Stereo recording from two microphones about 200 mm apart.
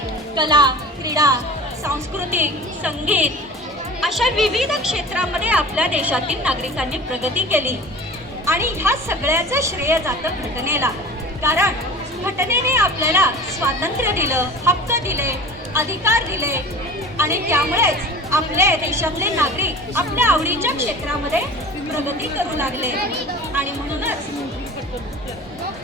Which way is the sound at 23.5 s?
10° right (ahead or behind).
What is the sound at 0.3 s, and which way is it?
A woman's voice, 20° right (ahead or behind).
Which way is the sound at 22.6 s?
10° right (ahead or behind).